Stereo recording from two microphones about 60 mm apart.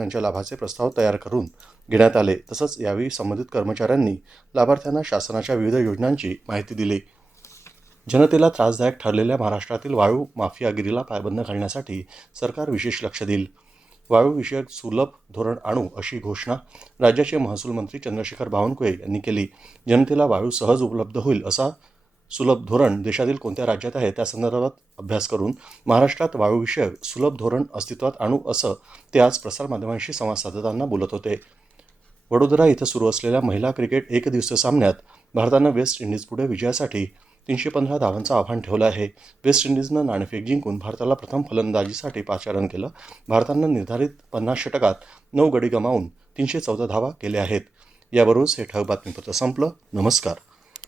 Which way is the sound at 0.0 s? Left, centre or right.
Centre.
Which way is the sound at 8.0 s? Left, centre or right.
Centre.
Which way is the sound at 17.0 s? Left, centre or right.
Centre.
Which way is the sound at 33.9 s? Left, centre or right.
Centre.